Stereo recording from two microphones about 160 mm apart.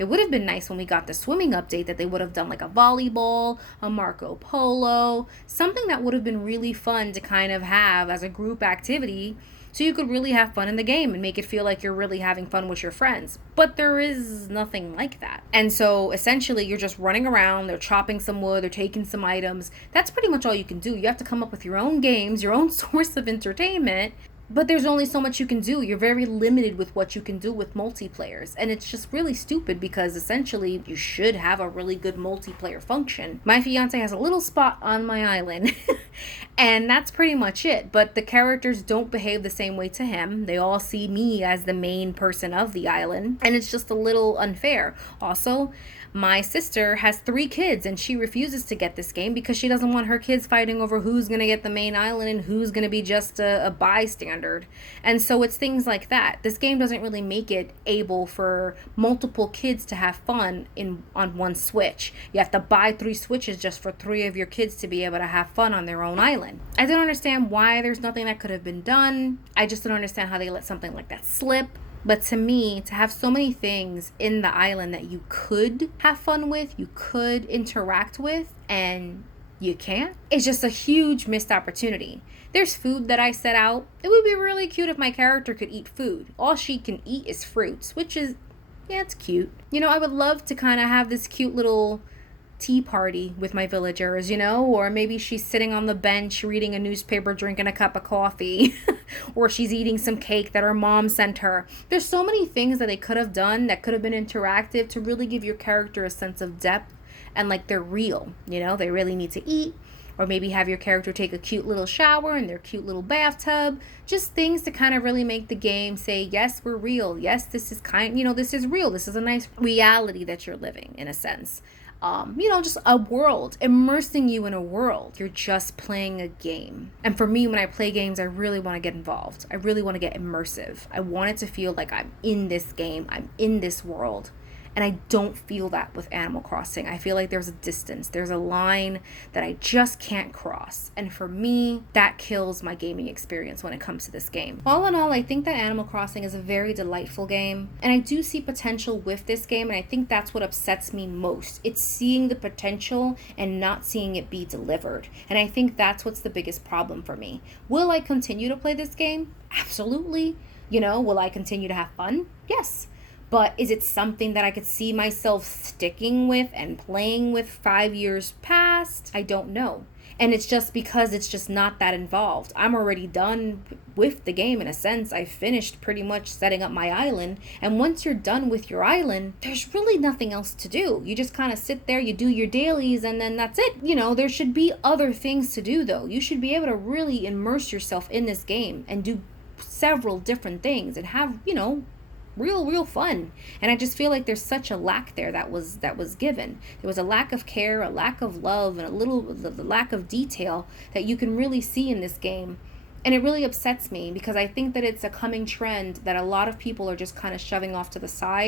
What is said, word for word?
It would have been nice when we got the swimming update that they would have done like a volleyball, a Marco Polo, something that would have been really fun to kind of have as a group activity so you could really have fun in the game and make it feel like you're really having fun with your friends. But there is nothing like that. And so essentially you're just running around, they're chopping some wood, they're taking some items. That's pretty much all you can do. You have to come up with your own games, your own source of entertainment. But there's only so much you can do. You're very limited with what you can do with multiplayers. And it's just really stupid because essentially you should have a really good multiplayer function. My fiance has a little spot on my island and that's pretty much it. But the characters don't behave the same way to him. They all see me as the main person of the island. And it's just a little unfair. Also, my sister has three kids and she refuses to get this game because she doesn't want her kids fighting over who's going to get the main island and who's going to be just a, a bystander. And so it's things like that. This game doesn't really make it able for multiple kids to have fun in on one Switch. You have to buy three Switches just for three of your kids to be able to have fun on their own island. I don't understand why there's nothing that could have been done. I just don't understand how they let something like that slip. But to me, to have so many things in the island that you could have fun with, you could interact with, and you can't, it's just a huge missed opportunity. There's food that I set out. It would be really cute if my character could eat food. All she can eat is fruits, which is, yeah, it's cute. You know, I would love to kind of have this cute little tea party with my villagers, you know, or maybe she's sitting on the bench reading a newspaper, drinking a cup of coffee, or she's eating some cake that her mom sent her. There's so many things that they could have done that could have been interactive to really give your character a sense of depth and like they're real, you know, they really need to eat. Or maybe have your character take a cute little shower in their cute little bathtub. Just things to kind of really make the game say, yes, we're real. Yes, this is kind, you know, this is real. This is a nice reality that you're living in a sense. Um, you know, just a world, immersing you in a world. You're just playing a game. And for me, when I play games, I really want to get involved. I really want to get immersive. I want it to feel like I'm in this game. I'm in this world. And I don't feel that with Animal Crossing. I feel like there's a distance. There's a line that I just can't cross. And for me, that kills my gaming experience when it comes to this game. All in all, I think that Animal Crossing is a very delightful game. And I do see potential with this game. And I think that's what upsets me most. It's seeing the potential and not seeing it be delivered. And I think that's what's the biggest problem for me. Will I continue to play this game? Absolutely. You know, will I continue to have fun? Yes. But is it something that I could see myself sticking with and playing with five years past? I don't know. And it's just because it's just not that involved. I'm already done with the game in a sense. I finished pretty much setting up my island. And once you're done with your island, there's really nothing else to do. You just kind of sit there, you do your dailies, and then that's it. You know, there should be other things to do though. You should be able to really immerse yourself in this game and do several different things and have, you know, real real fun. And I just feel like there's such a lack there that was that was given. There was a lack of care, a lack of love, and a little the, the lack of detail that you can really see in this game. And it really upsets me because I think that it's a coming trend that a lot of people are just kind of shoving off to the side.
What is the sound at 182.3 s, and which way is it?
A woman's voice, 50° right (ahead or behind).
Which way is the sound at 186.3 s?
45° right (ahead or behind).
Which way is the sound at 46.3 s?
70° right (ahead or behind).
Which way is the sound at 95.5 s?
65° right (ahead or behind).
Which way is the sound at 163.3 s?
60° right (ahead or behind).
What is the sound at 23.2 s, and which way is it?
Speech, 65° right (ahead or behind).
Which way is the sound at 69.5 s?
70° right (ahead or behind).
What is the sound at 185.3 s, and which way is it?
A woman's voice, 70° right (ahead or behind).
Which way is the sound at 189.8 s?
50° right (ahead or behind).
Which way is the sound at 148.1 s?
50° right (ahead or behind).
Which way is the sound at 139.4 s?
65° right (ahead or behind).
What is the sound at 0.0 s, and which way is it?
A woman's voice, 65° right (ahead or behind).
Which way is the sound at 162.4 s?
60° right (ahead or behind).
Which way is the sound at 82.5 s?
65° right (ahead or behind).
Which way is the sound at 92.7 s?
65° right (ahead or behind).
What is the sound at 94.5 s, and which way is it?
Speech, 50° right (ahead or behind).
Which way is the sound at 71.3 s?
70° right (ahead or behind).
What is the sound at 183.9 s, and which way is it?
A woman's voice, 50° right (ahead or behind).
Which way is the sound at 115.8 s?
65° right (ahead or behind).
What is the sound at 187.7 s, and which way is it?
A woman's voice, 65° right (ahead or behind).